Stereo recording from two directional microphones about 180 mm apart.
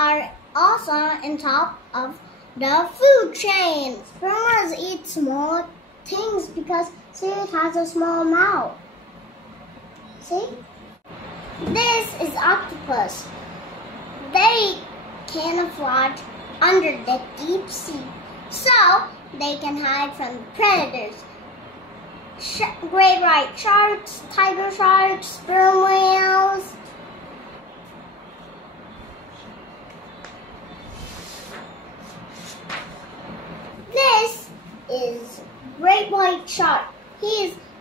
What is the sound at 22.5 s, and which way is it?
A child's voice, 30° left (ahead or behind).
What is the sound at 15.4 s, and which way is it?
A child's voice, 30° left (ahead or behind).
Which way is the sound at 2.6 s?
35° left (ahead or behind).